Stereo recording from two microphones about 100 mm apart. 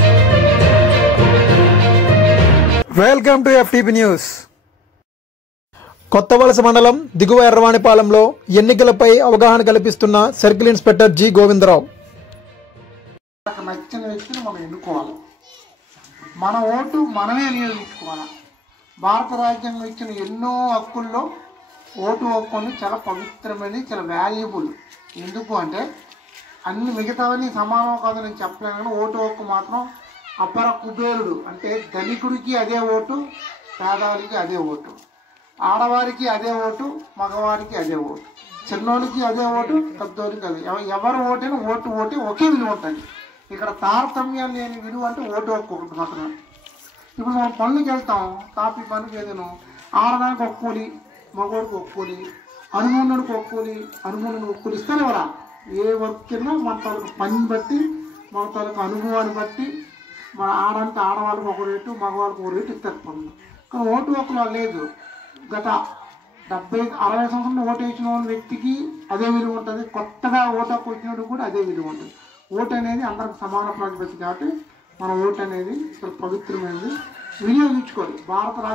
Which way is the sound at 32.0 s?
90° right.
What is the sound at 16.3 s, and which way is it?
Speech, 5° left (ahead or behind).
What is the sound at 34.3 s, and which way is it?
Speech, 35° right (ahead or behind).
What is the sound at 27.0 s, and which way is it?
Speech, 35° right (ahead or behind).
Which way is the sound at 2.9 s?
25° left (ahead or behind).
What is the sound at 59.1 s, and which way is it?
Speech, 10° right (ahead or behind).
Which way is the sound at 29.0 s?
70° right (ahead or behind).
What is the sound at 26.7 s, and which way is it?
A man's voice, 15° right (ahead or behind).